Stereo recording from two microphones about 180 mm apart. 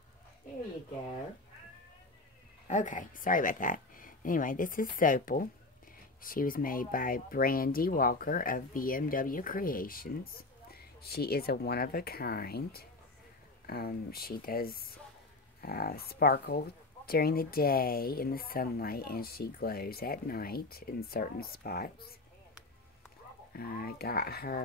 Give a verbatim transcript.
There you go. Okay, sorry about that. Anyway, this is Sopal. She was made by Brandy Walker of B M W Creations. She is a one-of-a-kind. Um, she does uh, sparkle during the day in the sunlight, and she glows at night in certain spots. I got her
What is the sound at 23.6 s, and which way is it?
Speech, 55° left (ahead or behind).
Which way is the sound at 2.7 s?
45° left (ahead or behind).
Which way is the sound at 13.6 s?
60° left (ahead or behind).